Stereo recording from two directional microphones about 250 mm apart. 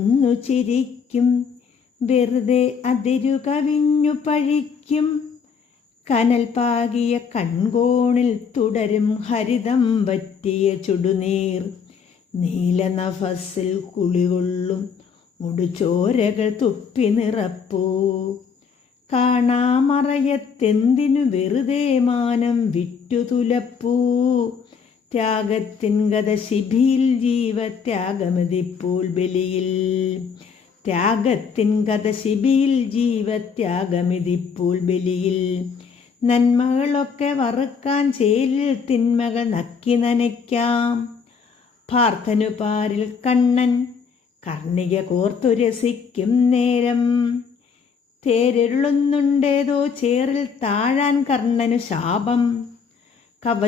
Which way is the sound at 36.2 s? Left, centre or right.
Left.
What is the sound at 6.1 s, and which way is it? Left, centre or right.
A woman's voice, left.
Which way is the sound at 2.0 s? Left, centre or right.
Left.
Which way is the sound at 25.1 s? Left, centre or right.
Left.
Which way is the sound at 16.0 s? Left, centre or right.
Left.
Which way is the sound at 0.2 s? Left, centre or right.
Left.